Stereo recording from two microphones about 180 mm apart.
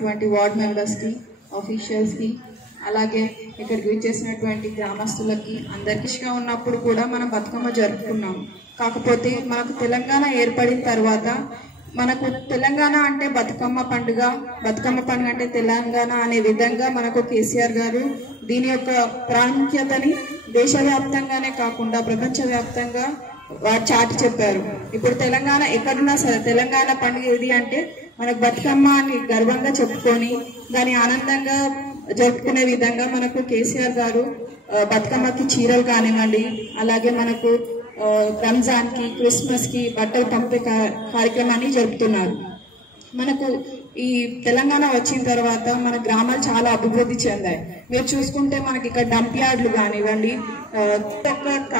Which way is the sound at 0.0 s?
55° left (ahead or behind).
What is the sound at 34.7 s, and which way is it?
A woman's voice, 50° left (ahead or behind).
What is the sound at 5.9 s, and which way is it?
A woman's voice, 50° left (ahead or behind).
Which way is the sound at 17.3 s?
55° left (ahead or behind).